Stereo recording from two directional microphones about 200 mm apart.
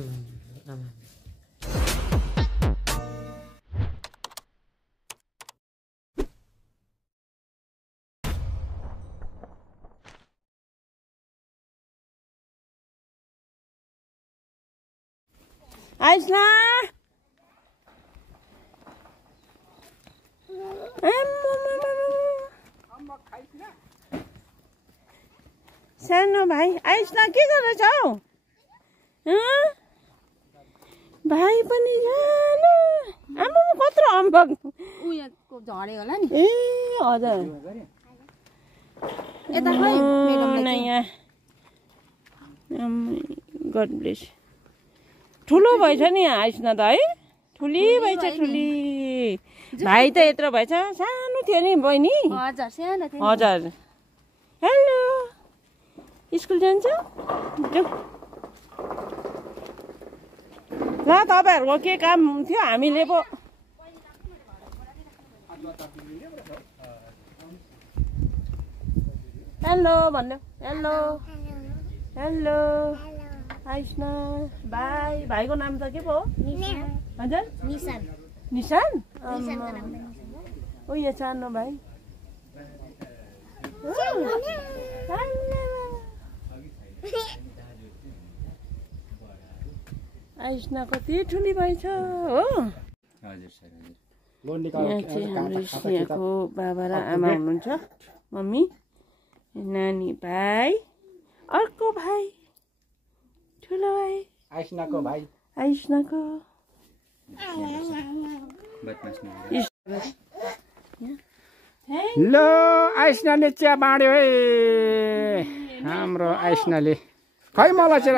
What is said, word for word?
aman, aman. Aisyah. सानो भाइ आइसना के गर्छ हौ भाइ पनि जानु आमा कत्रो अम्बक उयाको झरे होला नि ए हजुर यता खै मेडमले यहाँ गॉड ब्लेस ठुलो भएछ नि आइसना त है ठुली भएछ ठुली भाइ त यत्रो भएछ सानो थियो नि बहिनी हजुर सानो थियो हजुर हेलो स्कुल जान्छ जाऊ ल तपाईहरुको के काम थियो हामीले पो हेलो भन्नु हेलो हेलो आइसना बाई भाइको नाम त के पो हजुर निशान निशान ओ यो सानो भाइ आइसना कति ठुली भएछ हो हजुर सर हजुर यहाँको बाबा र आमा हुनुहुन्छ मम्मी नानी भाइ अर्को भाइ ठुलो भाइ आइसनाको भाइ आइसनाको ल आइसनाले चिया बाँड्यो है हाम्रो आइसनाले खै मलाई चाहिँ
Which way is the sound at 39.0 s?
20° left (ahead or behind).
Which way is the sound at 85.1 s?
15° right (ahead or behind).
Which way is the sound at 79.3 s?
Centre (ahead or behind).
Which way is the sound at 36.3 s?
20° right (ahead or behind).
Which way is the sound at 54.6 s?
5° right (ahead or behind).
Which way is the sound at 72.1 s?
10° right (ahead or behind).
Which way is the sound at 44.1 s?
Centre (ahead or behind).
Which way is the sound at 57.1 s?
20° left (ahead or behind).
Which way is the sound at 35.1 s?
5° left (ahead or behind).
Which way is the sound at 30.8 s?
10° right (ahead or behind).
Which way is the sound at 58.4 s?
Centre (ahead or behind).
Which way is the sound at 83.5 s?
5° right (ahead or behind).